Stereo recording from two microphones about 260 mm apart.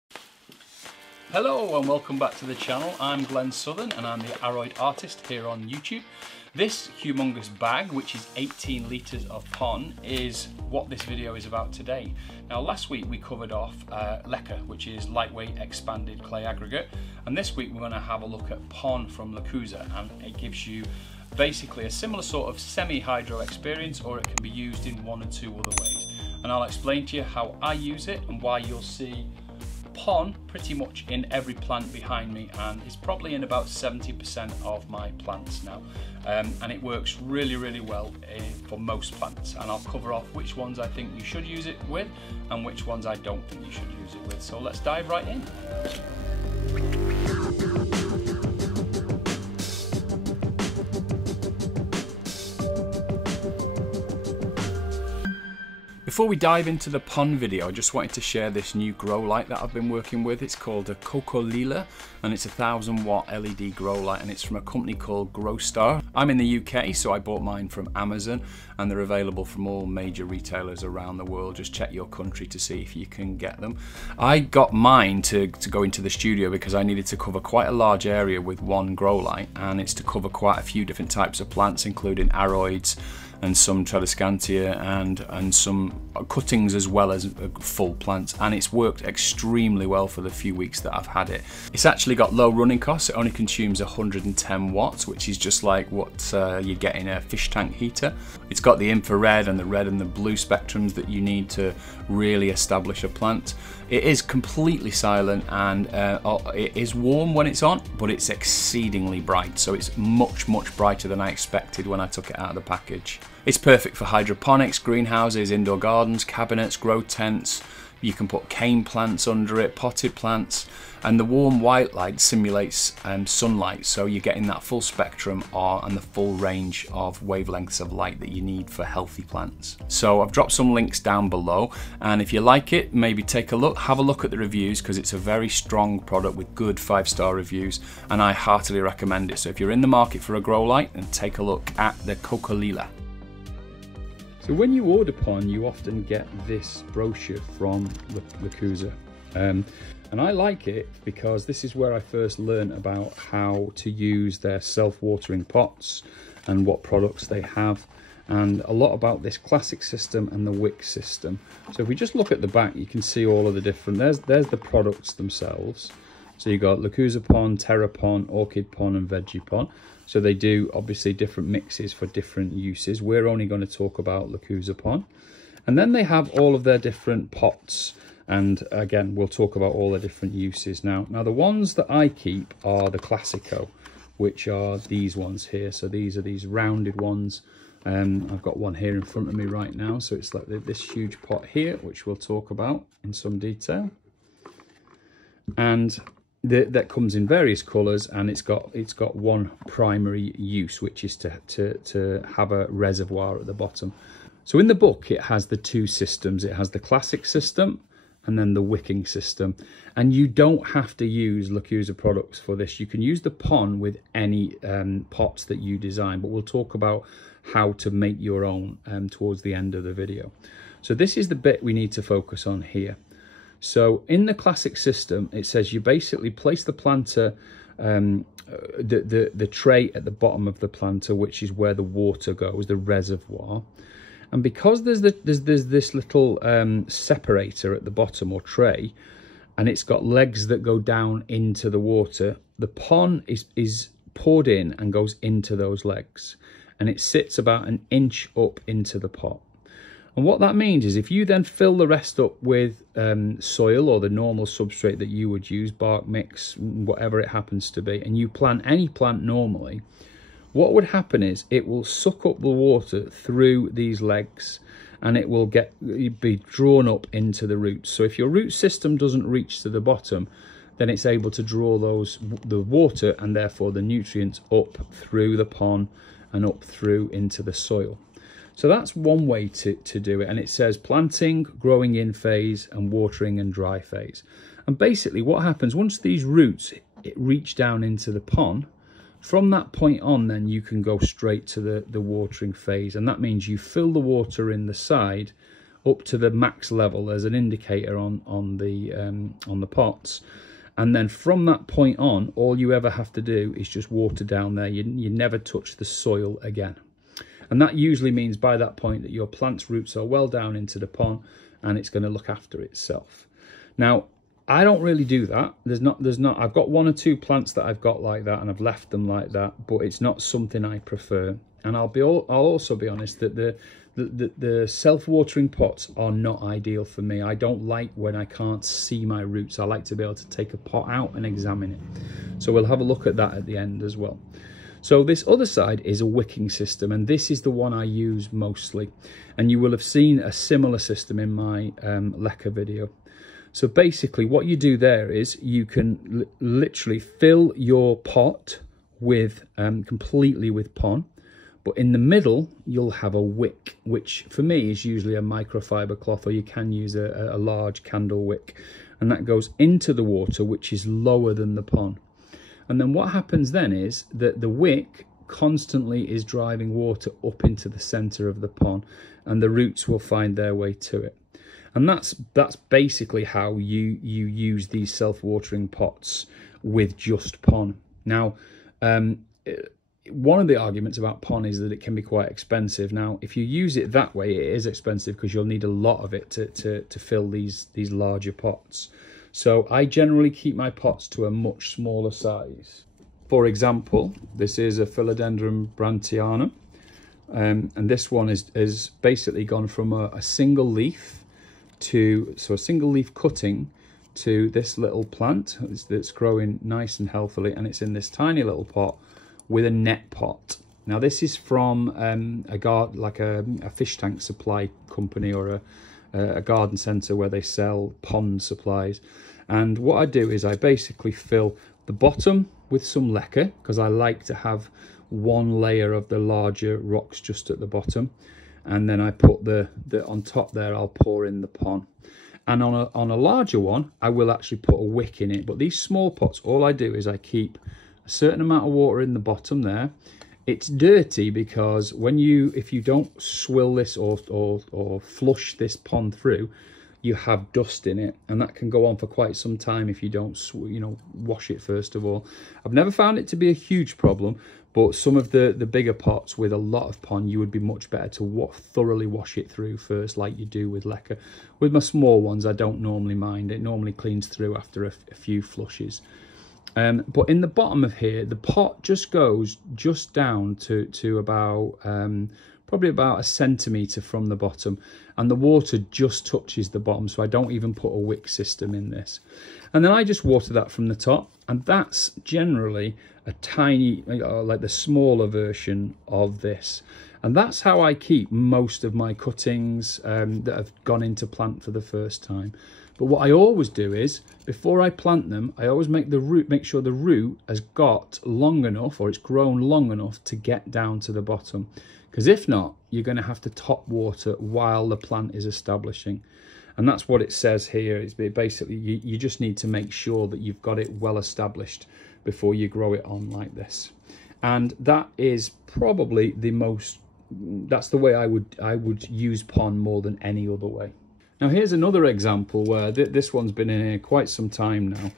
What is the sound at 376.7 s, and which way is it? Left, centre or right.
Speech, centre.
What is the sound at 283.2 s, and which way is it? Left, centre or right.
Speech, centre.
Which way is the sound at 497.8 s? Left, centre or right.
Left.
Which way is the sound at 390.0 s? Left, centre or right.
Left.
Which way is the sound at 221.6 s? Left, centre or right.
Left.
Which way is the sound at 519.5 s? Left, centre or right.
Left.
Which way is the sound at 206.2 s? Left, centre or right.
Left.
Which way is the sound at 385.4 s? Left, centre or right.
Left.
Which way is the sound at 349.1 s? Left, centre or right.
Centre.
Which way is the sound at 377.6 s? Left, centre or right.
Left.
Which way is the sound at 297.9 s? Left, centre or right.
Left.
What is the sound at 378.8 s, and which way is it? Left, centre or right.
Speech, centre.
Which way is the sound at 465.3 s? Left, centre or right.
Centre.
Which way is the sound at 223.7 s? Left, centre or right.
Left.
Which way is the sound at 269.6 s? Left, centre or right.
Left.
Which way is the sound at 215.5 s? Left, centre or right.
Left.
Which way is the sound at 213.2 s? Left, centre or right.
Left.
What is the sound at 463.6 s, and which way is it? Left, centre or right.
Speech, left.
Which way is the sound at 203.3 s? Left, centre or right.
Centre.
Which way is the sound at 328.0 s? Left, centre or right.
Left.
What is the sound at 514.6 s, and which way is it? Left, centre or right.
Speech, centre.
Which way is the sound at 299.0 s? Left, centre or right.
Left.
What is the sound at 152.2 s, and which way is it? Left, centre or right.
Speech, centre.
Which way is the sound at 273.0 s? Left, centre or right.
Left.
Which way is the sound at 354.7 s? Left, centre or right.
Centre.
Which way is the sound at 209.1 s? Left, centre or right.
Centre.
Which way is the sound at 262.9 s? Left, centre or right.
Left.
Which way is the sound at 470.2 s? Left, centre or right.
Left.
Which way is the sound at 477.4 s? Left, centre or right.
Centre.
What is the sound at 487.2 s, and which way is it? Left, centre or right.
Speech, left.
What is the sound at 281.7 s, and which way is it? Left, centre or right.
Speech, centre.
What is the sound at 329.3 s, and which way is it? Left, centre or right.
Speech, centre.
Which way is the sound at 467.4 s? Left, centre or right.
Left.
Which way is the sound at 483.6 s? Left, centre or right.
Left.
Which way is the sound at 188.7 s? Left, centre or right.
Centre.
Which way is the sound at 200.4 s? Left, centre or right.
Centre.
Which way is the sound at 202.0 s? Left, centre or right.
Left.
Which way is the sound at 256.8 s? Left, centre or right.
Left.